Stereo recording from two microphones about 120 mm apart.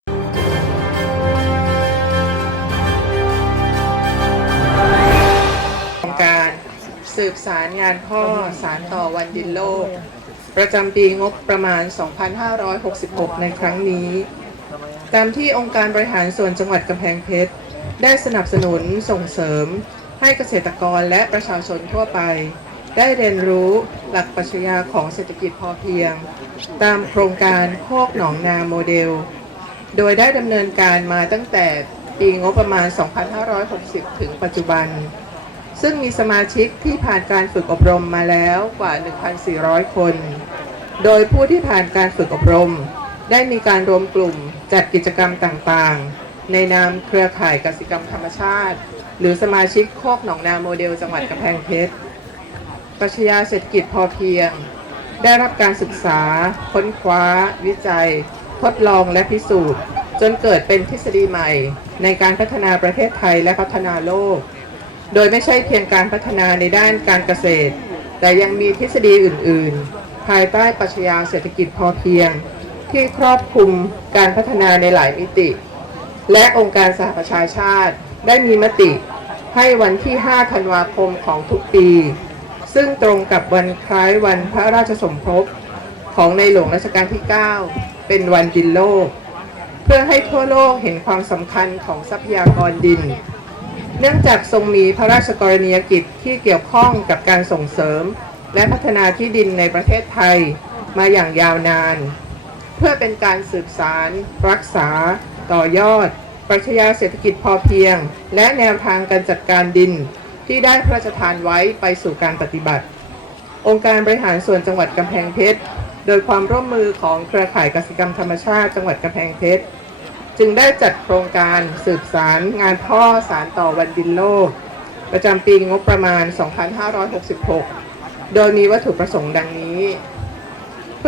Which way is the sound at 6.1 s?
45° right (ahead or behind).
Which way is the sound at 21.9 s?
40° right (ahead or behind).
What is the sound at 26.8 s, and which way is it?
A woman's voice, 40° right (ahead or behind).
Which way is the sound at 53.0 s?
40° right (ahead or behind).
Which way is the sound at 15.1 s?
40° right (ahead or behind).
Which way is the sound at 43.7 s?
40° right (ahead or behind).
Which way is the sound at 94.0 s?
40° right (ahead or behind).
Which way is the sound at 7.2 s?
40° right (ahead or behind).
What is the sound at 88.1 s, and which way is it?
Speech, 40° right (ahead or behind).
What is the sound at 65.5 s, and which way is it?
A woman's voice, 40° right (ahead or behind).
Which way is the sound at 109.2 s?
45° right (ahead or behind).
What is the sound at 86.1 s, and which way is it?
Speech, 40° right (ahead or behind).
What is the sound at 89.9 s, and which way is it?
Speech, 40° right (ahead or behind).